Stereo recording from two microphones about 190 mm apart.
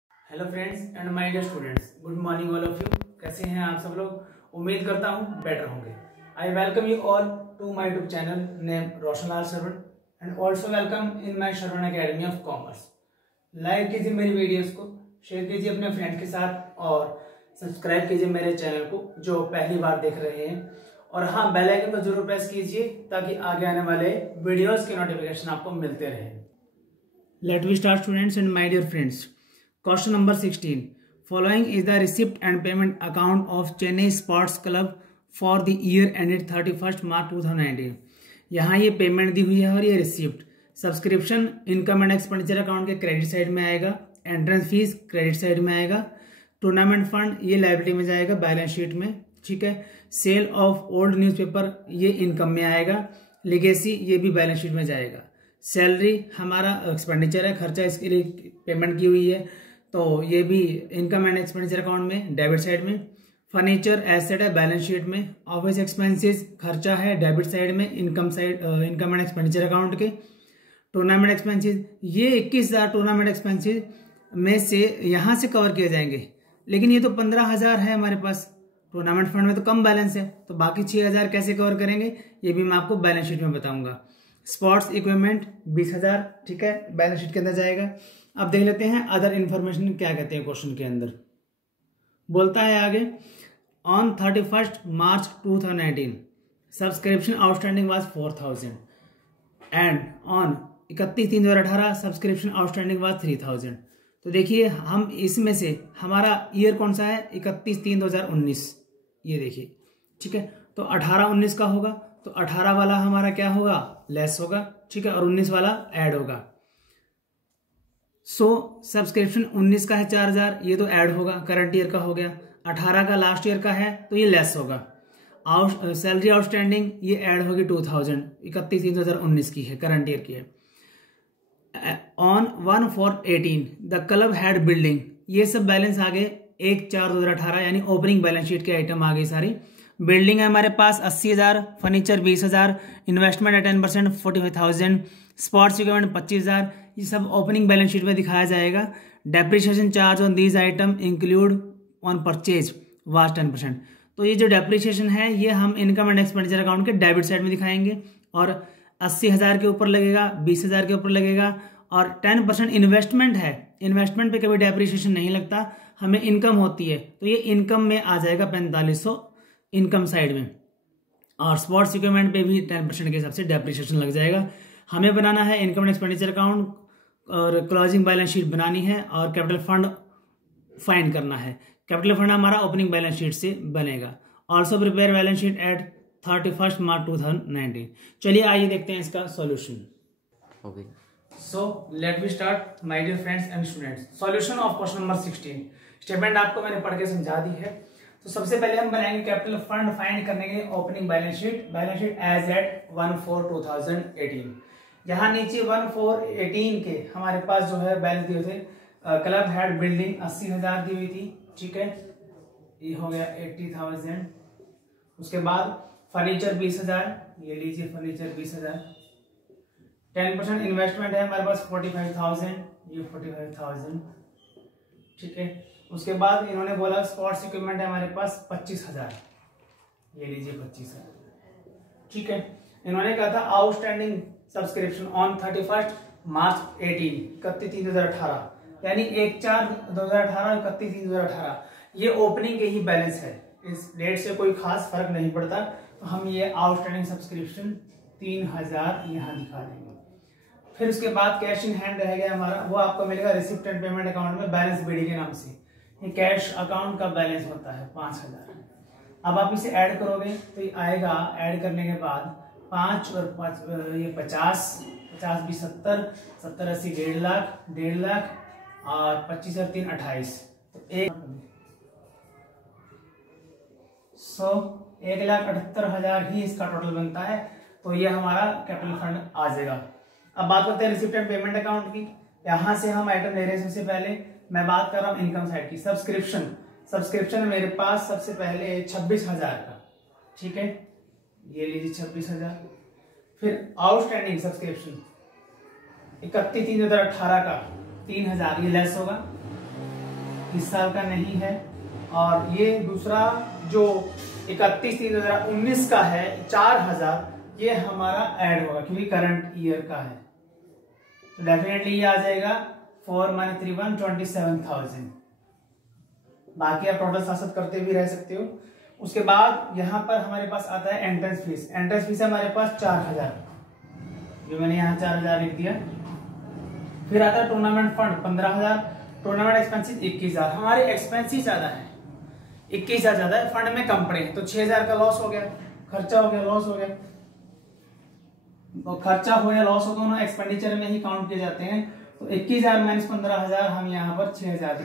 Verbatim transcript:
Hello friends and my dear students, good morning all of you. कैसे हैं आप सब लोग? उम्मीद करता हूं बेटर होंगे। I welcome you all to my YouTube channel name Roshanlal Shravan and also welcome in my Shravan academy of commerce. Like कीजिए मेरी वीडियोस को, शेयर कीजिए अपने फ्रेंड के साथ और सब्सक्राइब कीजिए मेरे चैनल को जो पहली बार देख रहे हैं। और हाँ, बेल आइकन को जरूर प्रेस कीजिए ताकि आगे आने वाले वीडियोस के नोटिफिकेशन आपको मिलते रहें। Late we start students and my dear friends. Question number sixteen, following is the receipt and payment account of Chennai sports club for the year ended thirty first March two thousand nineteen. यहाँ ये payment दी हुई है और ये receipt. Subscription income and expenditure account के credit side में आएगा, entrance fees credit side में आएगा, टूर्नामेंट फंड ये लायबिलिटी में जाएगा बैलेंस शीट में, ठीक है। सेल ऑफ ओल्ड न्यूज़पेपर ये इनकम में आएगा, लीगेसी ये भी बैलेंस शीट में जाएगा। सैलरी हमारा एक्सपेंडिचर है, खर्चा इसके लिए पेमेंट की हुई है तो ये भी इनकम एंड एक्सपेंडिचर अकाउंट में डेबिट साइड में। फर्नीचर एसेट है बैलेंस शीट में। ऑफिस एक्सपेंसेस खर्चा है डेबिट साइड में, income side income and expenditure account के। टूर्नामेंट एक्सपेंसेस ये इक्कीस हजार टूर्नामेंट एक्सपेंसेस में से यहाँ से कवर किए जाएंगे, लेकिन ये तो पंद्रह हजार है हमारे पास। टूर्नामेंट फंड में तो कम बैलेंस है तो बाकी छह हजार कैसे कवर करेंगे ये भी मैं आपको बैलेंस शीट में बताऊंगा। स्पोर्ट्स इक्विपमेंट बीस हजार, ठीक है, बैलेंस शीट के अंदर जाएगा। अब देख लेते हैं अदर इन्फॉर्मेशन क्या कहते हैं क्वेश्चन के अंदर। बोलता है आगे, on thirty first March two thousand nineteen subscription outstanding was four thousand and on इकतीस तीन दो हजार अठारह subscription outstanding was three thousand. तो देखिए हम इसमें से हमारा ईयर कौन सा है, इकतीस तीन दो हजार उन्नीस, ये देखिए, ठीक है। तो अठारह उन्नीस का होगा तो अठारह वाला हमारा क्या होगा, लेस होगा, ठीक है, और उन्नीस वाला ऐड होगा। सो सब्सक्रिप्शन उन्नीस का है चार हजार, ये तो ऐड होगा, करंट ईयर का हो गया। अठारह का लास्ट ईयर का है तो ये लेस होगा। आउट सैलरी आउटस्टैंडिंग ये ऐड होगी टू थाउजेंड, इकतीस तीन दो हजार उन्नीस की है, करंट ईयर की है। On one four eighteen the club had building, ये सब बैलेंस आगे एक चार दो हजार अठारह यानी ओपनिंग बैलेंस शीट के आइटम आ गई सारी। बिल्डिंग है हमारे पास अस्सी हजार, फर्नीचर बीस हजार, इन्वेस्टमेंट है ten percent forty five thousand, sports equipment पच्चीस हजार, ये सब ओपनिंग बैलेंस शीट में दिखाया जाएगा। Depreciation charge on these item include on purchase was ten percent. तो ये जो डेप्रिसिएशन है ये हम इनकम एंड एक्सपेंडिचर अकाउंट के डेबिट साइड में दिखाएंगे और अस्सी हजार के ऊपर लगेगा, बीस हजार के ऊपर लगेगा और टेन परसेंट इन्वेस्टमेंट है। इन्वेस्टमेंट पे कभी डेप्रिसिएशन नहीं लगता, हमें इनकम होती है तो ये इनकम में आ जाएगा पैंतालीस सौ इनकम साइड में। और स्पोर्ट्स इक्विपमेंट पे भी टेन परसेंट के हिसाब से डेप्रिसिएशन लग जाएगा। हमें बनाना है इनकम एंड एक्सपेंडिचर अकाउंट और क्लोजिंग बैलेंस शीट बनानी है और कैपिटल फंड फाइंड करना है। कैपिटल फंड हमारा ओपनिंग बैलेंस शीट से बनेगा। Also prepare balance sheet at thirty first March two thousand nineteen. चलिए आइए देखते हैं इसका solution. Okay. So let me start, my dear friends and students. Solution of question number sixteen. Statement आपको मैंने पढ़ के समझा दी है। तो सबसे पहले हम बनाएंगे कैपिटल फंड फाइंड करने के opening balance sheet, balance sheet as eight one four two thousand eighteen. यहाँ नीचे वन फोर एटीन के हमारे पास जो है बैलेंस दिए थे। क्लब हेड बिल्डिंग अस्सी हजार दी हुई थी, ठीक है, ये हो गया एट्टी थाउजेंड। उसके बाद फर्नीचर बीस हजार, ये लीजिए फर्नीचर बीस हजार। टेन परसेंट इन्वेस्टमेंट है हमारे पास फोर्टी फाइव थाउजेंड, ये फोर्टी फाइव थाउजेंड, ठीक है। उसके बाद इन्होंने बोला स्पोर्ट्स इक्विपमेंट है हमारे पास पच्चीस हजार, ये लीजिए पच्चीस हजार, ठीक है। इन्होंने कहा था outstanding subscription on thirty first March eighteen, इकतीस तीन दो हजार अठारह, यानी एक चार दो हजार अठारह इकतीस तीन दो हजार अठारह, ये ओपनिंग के ही बैलेंस है। इस डेट से कोई खास फर्क नहीं पड़ता, तो हम ये आउटस्टैंडिंग सब्सक्रिप्शन तीन हजार यहाँ दिखा देंगे। फिर उसके बाद कैश इन हैंड रह गया हमारा, वो आपको मिलेगा रिसिप्ट एंड पेमेंट अकाउंट में बैलेंस बीडी के नाम से। ये कैश अकाउंट का बैलेंस होता है पांच हजार। अब आप इसे ऐड करोगे तो ये आएगा, ऐड करने के बाद पांच और पांच ये पचास, पचास भी सत्तर, सत्तर अस्सी डेढ़ लाख, डेढ़ लाख और पच्चीस और तीन अट्ठाईस, तो एक सौ एक लाख अठहत्तर हजार ही इसका टोटल बनता है। तो ये हमारा कैपिटल फंड आ जाएगा। अब बात करते हैं रिसिप्ट एंड पेमेंट अकाउंट की। यहां से हम आइटम ले रहे हैं। सबसे पहले मैं बात कर रहा हूं इनकम साइड की। सब्सक्रिप्शन, सब्सक्रिप्शन मेरे पास सबसे पहले छब्बीस हजार का, ठीक है, ये लीजिए छब्बीस हजार। फिर आउटस्टैंडिंग सब्सक्रिप्शन इकतीस तीन दो हजार अठारह का तीन हजार, ये लेस होगा, इस साल का नहीं है। और ये दूसरा जो इकतीस तीन दो हजार उन्नीस का है चार हजार, ये हमारा ऐड होगा क्योंकि करंट ईयर का है, तो डेफिनेटली ये आ जाएगा four minus three one twenty seven thousand. बाकी आप टोटल साथ करते भी रह सकते हो। उसके बाद यहाँ पर हमारे पास आता है एंट्रेंस फीस। एंट्रेंस फीस है हमारे पास चार हजार, जो मैंने यहाँ चार हजार लिख दिया। फिर आता है टूर्नामेंट फंड पंद्रह हजार, टूर्नामेंट एक्सपेंसिस इक्कीस हजार। हमारे एक्सपेंसिस ज्यादा है, इक्कीस हजार ज्यादा है, फंड में कम पड़े, तो छह हजार का लॉस हो गया, खर्चा हो गया, लॉस हो गया। तो खर्चा हो या लॉस हो, दोनों एक्सपेंडिचर में ही काउंट किए जाते हैं। तो इक्कीस हजार माइनस पंद्रह हजार, हम यहाँ पर छह हजार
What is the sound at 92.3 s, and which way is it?
Speech, 35° left (ahead or behind).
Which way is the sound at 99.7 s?
45° left (ahead or behind).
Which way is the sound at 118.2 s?
50° left (ahead or behind).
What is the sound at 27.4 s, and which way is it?
Speech, 35° left (ahead or behind).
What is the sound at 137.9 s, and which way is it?
Speech, 50° left (ahead or behind).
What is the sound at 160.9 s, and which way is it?
Speech, 50° left (ahead or behind).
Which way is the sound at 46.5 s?
50° left (ahead or behind).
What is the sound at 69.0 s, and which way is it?
Speech, 45° left (ahead or behind).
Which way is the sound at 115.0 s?
45° left (ahead or behind).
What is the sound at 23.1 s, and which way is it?
Speech, 10° left (ahead or behind).